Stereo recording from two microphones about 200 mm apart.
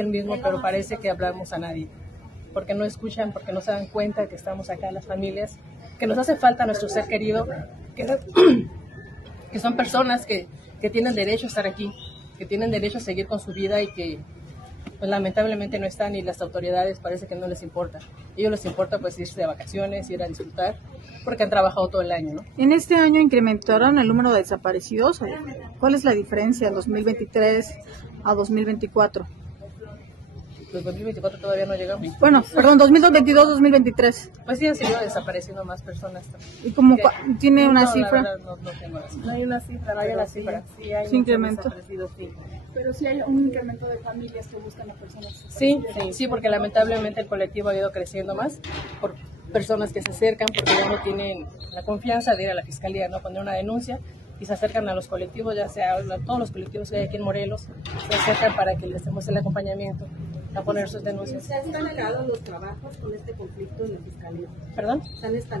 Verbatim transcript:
mismo, pero parece que hablamos a nadie, porque no escuchan, porque no se dan cuenta que estamos acá las familias, que nos hace falta nuestro ser querido, que, que son personas que, que tienen derecho a estar aquí, que tienen derecho a seguir con su vida y que pues, lamentablemente no están, y las autoridades parece que no les importa. A ellos les importa pues irse de vacaciones, ir a disfrutar, porque han trabajado todo el año, ¿no? ¿En este año incrementaron el número de desaparecidos? ¿Cuál es la diferencia en dos mil veintitrés a dos mil veinticuatro? Pues dos mil veinticuatro todavía no llegamos. Bueno, perdón, dos mil veintidós, dos mil veintitrés. Pues sí, han seguido desapareciendo más personas. ¿Y como tiene una no, cifra? La verdad, no, no tengo la cifra. No hay una cifra, no hay una cifra. Sí, sí hay sí, incremento. Sí. Pero sí hay un incremento de familias que buscan a personas. Sí, sí, sí, porque lamentablemente el colectivo ha ido creciendo más por personas que se acercan porque ya no tienen la confianza de ir a la fiscalía, no poner una denuncia, y se acercan a los colectivos, ya sea todos los colectivos que hay aquí en Morelos, se acercan para que les demos el acompañamiento a poner sus denuncias. ¿Se han estancado los trabajos con este conflicto en la fiscalía? ¿Perdón? ¿Se han estancado?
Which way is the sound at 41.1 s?
55° right (ahead or behind).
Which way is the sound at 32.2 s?
45° right (ahead or behind).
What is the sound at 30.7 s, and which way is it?
Speech, 5° left (ahead or behind).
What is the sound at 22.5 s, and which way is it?
Speech, 50° right (ahead or behind).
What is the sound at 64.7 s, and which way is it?
A woman's voice, centre (ahead or behind).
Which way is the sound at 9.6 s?
5° left (ahead or behind).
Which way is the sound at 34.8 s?
5° left (ahead or behind).